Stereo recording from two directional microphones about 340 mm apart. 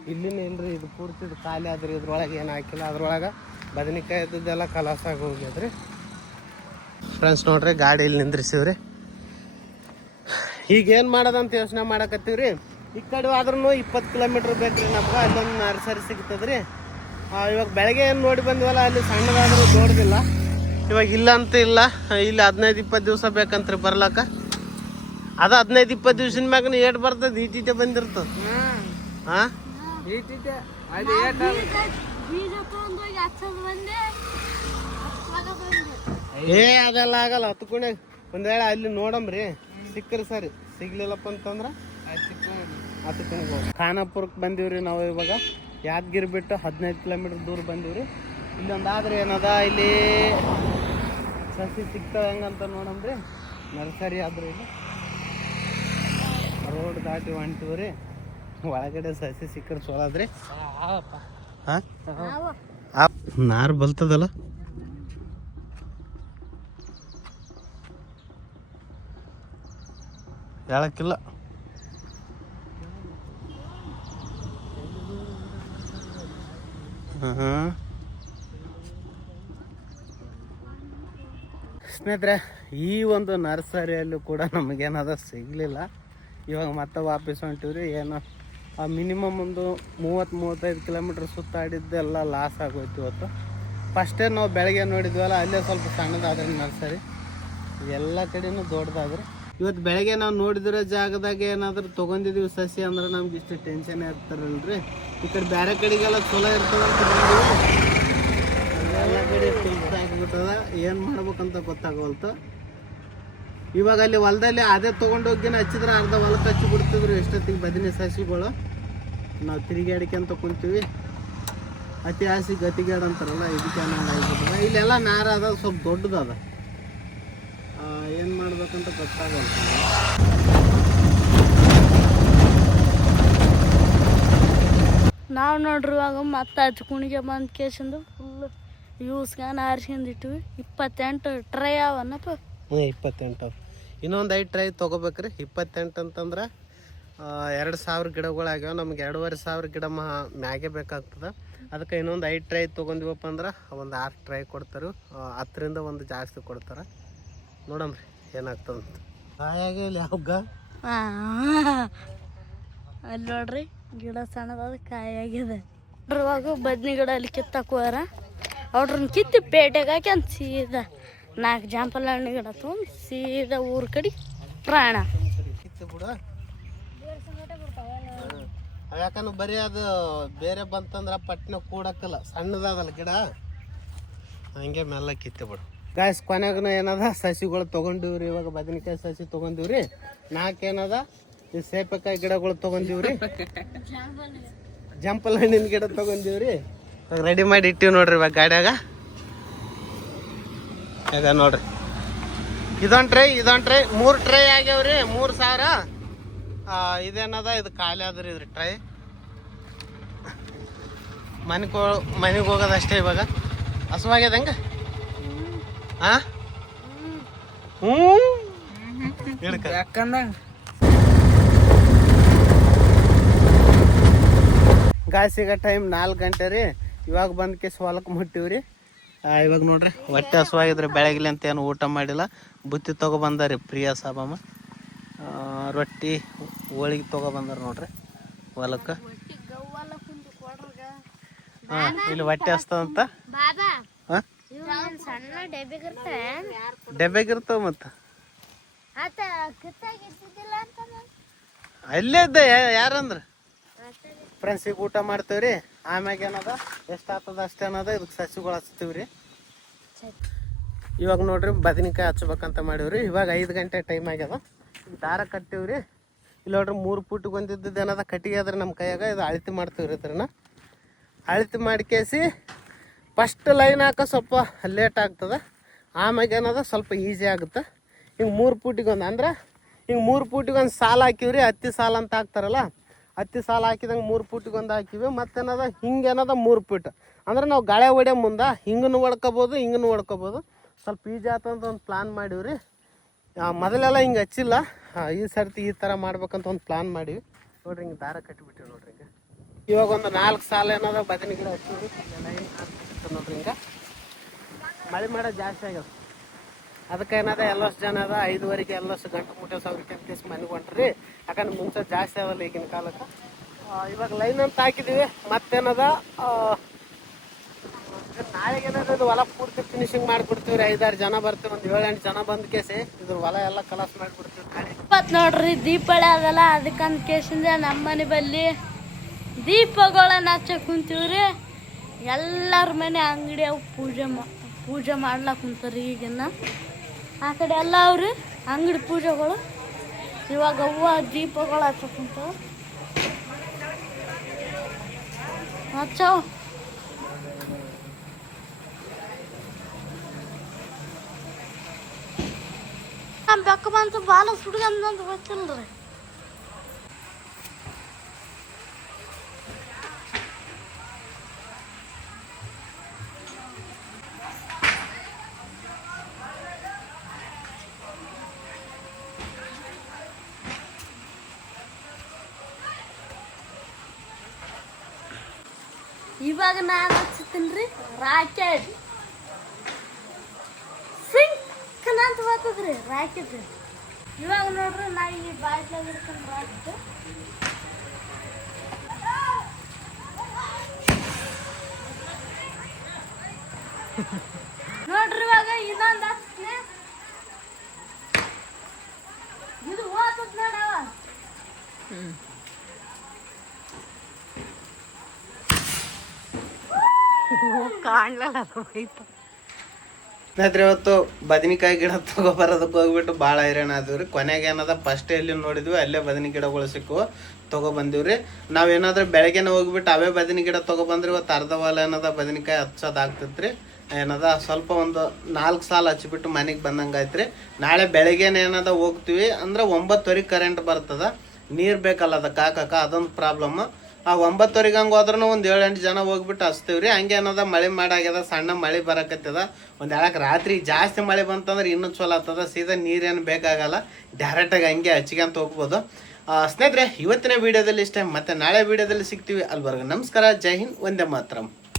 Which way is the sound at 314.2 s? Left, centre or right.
Centre.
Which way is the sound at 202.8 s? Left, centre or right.
Centre.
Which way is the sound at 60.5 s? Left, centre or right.
Centre.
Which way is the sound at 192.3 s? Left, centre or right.
Centre.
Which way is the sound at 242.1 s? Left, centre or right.
Centre.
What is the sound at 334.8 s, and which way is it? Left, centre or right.
Speech, centre.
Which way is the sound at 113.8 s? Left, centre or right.
Left.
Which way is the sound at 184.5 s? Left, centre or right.
Centre.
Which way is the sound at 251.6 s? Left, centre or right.
Centre.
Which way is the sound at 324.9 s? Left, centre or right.
Centre.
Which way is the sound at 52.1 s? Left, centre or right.
Centre.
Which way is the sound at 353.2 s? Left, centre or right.
Centre.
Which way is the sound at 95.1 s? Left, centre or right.
Centre.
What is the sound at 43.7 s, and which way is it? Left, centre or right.
Speech, centre.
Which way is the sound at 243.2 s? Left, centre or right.
Right.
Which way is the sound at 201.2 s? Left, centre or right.
Centre.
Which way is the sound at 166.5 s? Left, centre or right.
Centre.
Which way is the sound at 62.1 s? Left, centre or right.
Right.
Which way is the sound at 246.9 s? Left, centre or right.
Centre.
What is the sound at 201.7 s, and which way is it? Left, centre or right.
Vehicle, centre.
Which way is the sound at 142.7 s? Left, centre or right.
Centre.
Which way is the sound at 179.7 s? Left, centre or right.
Centre.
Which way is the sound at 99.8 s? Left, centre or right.
Centre.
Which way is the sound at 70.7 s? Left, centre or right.
Centre.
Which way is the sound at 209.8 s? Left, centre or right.
Centre.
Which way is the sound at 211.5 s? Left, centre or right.
Centre.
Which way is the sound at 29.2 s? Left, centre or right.
Centre.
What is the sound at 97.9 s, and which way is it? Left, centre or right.
Speech, centre.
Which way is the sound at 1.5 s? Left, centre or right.
Centre.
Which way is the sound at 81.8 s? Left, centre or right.
Centre.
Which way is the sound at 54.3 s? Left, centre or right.
Left.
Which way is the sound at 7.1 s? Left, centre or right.
Centre.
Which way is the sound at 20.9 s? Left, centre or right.
Centre.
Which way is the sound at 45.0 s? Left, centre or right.
Left.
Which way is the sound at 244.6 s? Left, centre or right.
Left.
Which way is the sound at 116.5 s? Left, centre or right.
Left.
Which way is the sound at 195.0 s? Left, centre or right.
Centre.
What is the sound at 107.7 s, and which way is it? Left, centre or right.
Vehicle, left.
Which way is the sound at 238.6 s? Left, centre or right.
Centre.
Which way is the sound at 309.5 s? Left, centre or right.
Centre.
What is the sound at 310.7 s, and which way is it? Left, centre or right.
Speech, centre.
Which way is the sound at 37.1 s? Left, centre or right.
Centre.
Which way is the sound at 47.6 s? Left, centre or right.
Left.